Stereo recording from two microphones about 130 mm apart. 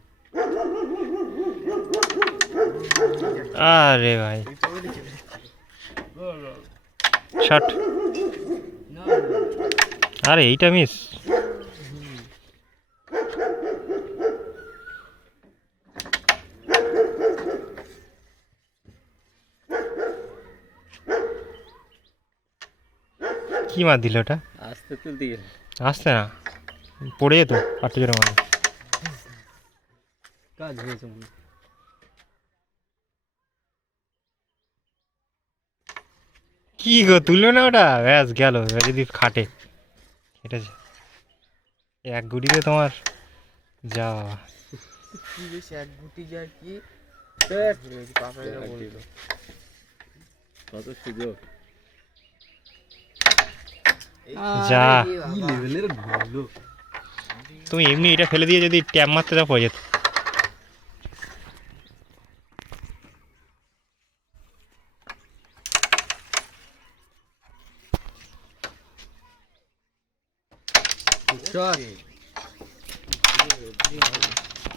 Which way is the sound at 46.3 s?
20° right (ahead or behind).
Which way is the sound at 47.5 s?
25° left (ahead or behind).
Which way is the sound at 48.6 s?
10° right (ahead or behind).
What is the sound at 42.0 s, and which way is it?
Speech, 15° left (ahead or behind).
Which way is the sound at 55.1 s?
5° right (ahead or behind).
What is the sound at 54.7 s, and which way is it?
Speech, 20° left (ahead or behind).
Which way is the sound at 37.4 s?
15° left (ahead or behind).